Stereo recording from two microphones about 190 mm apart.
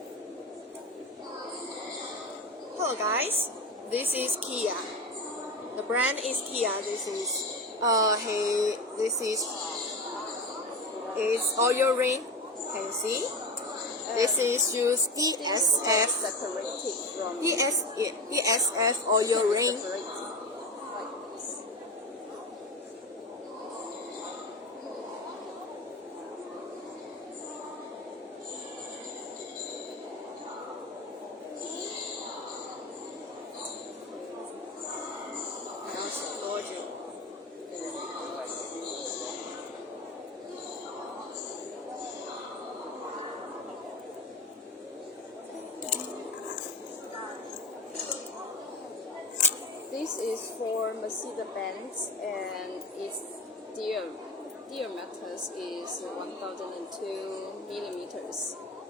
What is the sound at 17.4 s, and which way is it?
A woman's voice, 15° right (ahead or behind).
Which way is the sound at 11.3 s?
15° right (ahead or behind).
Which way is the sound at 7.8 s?
20° right (ahead or behind).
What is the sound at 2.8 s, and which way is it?
A woman's voice, 10° right (ahead or behind).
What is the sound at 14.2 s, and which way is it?
A woman's voice, 15° right (ahead or behind).